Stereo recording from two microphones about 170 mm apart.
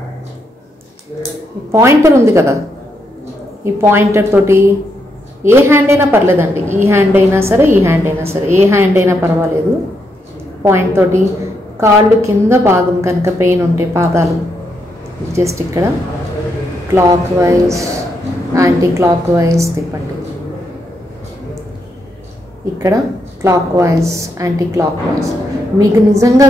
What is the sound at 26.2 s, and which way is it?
A woman's voice, 20° right (ahead or behind).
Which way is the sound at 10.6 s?
15° right (ahead or behind).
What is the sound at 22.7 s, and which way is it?
A woman's voice, 20° right (ahead or behind).